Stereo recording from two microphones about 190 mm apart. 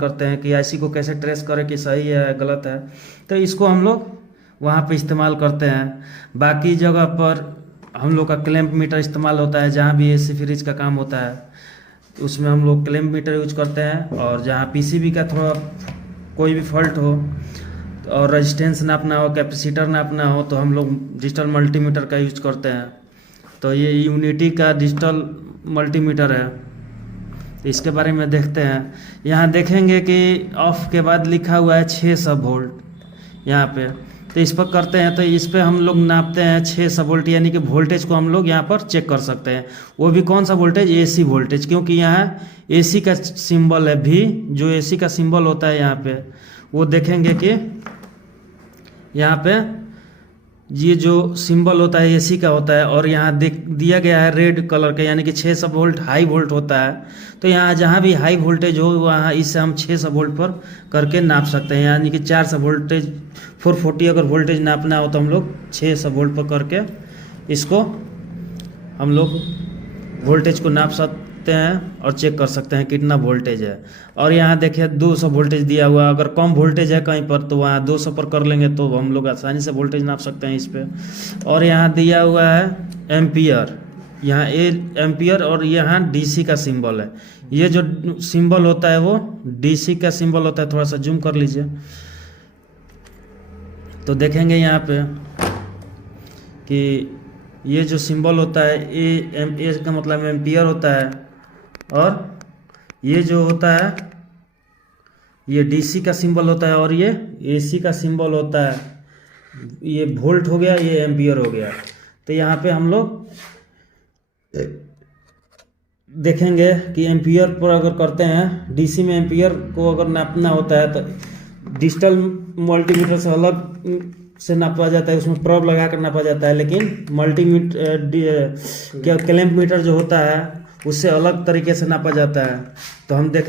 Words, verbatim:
करते हैं कि आईसी को कैसे ट्रेस करें कि सही है गलत है, तो इसको हम लोग वहाँ पे इस्तेमाल करते हैं। बाकी जगह पर हम लोग का क्लैंप मीटर इस्तेमाल होता है, जहाँ भी एसी फ्रिज का काम होता है उसमें हम लोग क्लैंप मीटर यूज करते हैं। और जहाँ पीसीबी का थोड़ा कोई भी फॉल्ट हो और रेजिस्टेंस नापना हो, कैपेसिटर नापना हो, तो हम लोग डिजिटल मल्टीमीटर का यूज करते हैं। तो ये यूनिटी का डिजिटल मल्टीमीटर है, तो इसके बारे में देखते हैं। यहाँ देखेंगे कि ऑफ के बाद लिखा हुआ है छः सौ वोल्ट यहाँ पे, तो इस पर करते हैं तो इस पर हम लोग नापते हैं छः सौ वोल्ट, यानी कि वोल्टेज को हम लोग यहाँ पर चेक कर सकते हैं। वो भी कौन सा वोल्टेज? एसी वोल्टेज, क्योंकि यहाँ एसी का सिंबल है भी, जो एसी का सिंबल होता है यहाँ पे वो देखेंगे कि यहाँ पे ये जो सिंबल होता है एसी का होता है, और यहाँ देख दिया गया है रेड कलर का, यानी कि छः सौ वोल्ट हाई वोल्ट होता है। तो यहाँ जहाँ भी हाई वोल्टेज हो वहाँ इससे हम छः सौ वोल्ट पर करके नाप सकते हैं, यानी कि चार सौ वोल्टेज चार सौ चालीस अगर वोल्टेज नापना हो तो हम लोग छः सौ वोल्ट पर करके इसको हम लोग वोल्टेज को नाप सकते हैं और चेक कर सकते हैं कितना वोल्टेज है। और यहाँ देखिए दो सौ वोल्टेज दिया हुआ, अगर कम वोल्टेज है कहीं पर तो वहाँ दो सौ पर कर लेंगे तो हम लोग आसानी से वोल्टेज नाप सकते हैं इस पर। और यहाँ दिया हुआ है एम्पियर, यहाँ ए एम्पियर और यहाँ डीसी का सिंबल है। ये जो सिंबल होता है वो डीसी का सिंबल होता है, थोड़ा सा जूम कर लीजिए तो देखेंगे यहाँ पे कि ये जो सिंबल होता है ए एम ए का मतलब एम्पियर होता है, और ये जो होता है ये डीसी का सिंबल होता है, और ये एसी का सिंबल होता है। ये वोल्ट हो गया, ये एम्पियर हो गया। तो यहाँ पे हम लोग देखेंगे कि एम्पियर पर अगर करते हैं, डीसी में एम्पियर को अगर नापना होता है तो डिजिटल मल्टीमीटर से अलग से नापा जाता है, उसमें प्रोब लगा कर नापा जाता है। लेकिन मल्टीमीटर क्या क्लैंप मीटर जो होता है उससे अलग तरीके से नापा जाता है। तो हम देख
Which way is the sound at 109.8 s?
40° right (ahead or behind).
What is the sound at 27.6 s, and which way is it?
A man's voice, 60° right (ahead or behind).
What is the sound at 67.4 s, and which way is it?
A man's voice, 50° right (ahead or behind).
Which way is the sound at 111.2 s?
45° right (ahead or behind).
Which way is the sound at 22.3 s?
60° right (ahead or behind).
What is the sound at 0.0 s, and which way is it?
A man's voice, 60° right (ahead or behind).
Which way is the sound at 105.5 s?
60° right (ahead or behind).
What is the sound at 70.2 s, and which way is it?
A man's voice, 55° right (ahead or behind).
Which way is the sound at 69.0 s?
45° right (ahead or behind).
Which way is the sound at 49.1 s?
65° right (ahead or behind).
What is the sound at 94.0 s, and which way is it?
Speech, 50° right (ahead or behind).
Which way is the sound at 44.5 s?
60° right (ahead or behind).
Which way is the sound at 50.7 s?
60° right (ahead or behind).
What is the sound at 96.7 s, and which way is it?
Speech, 50° right (ahead or behind).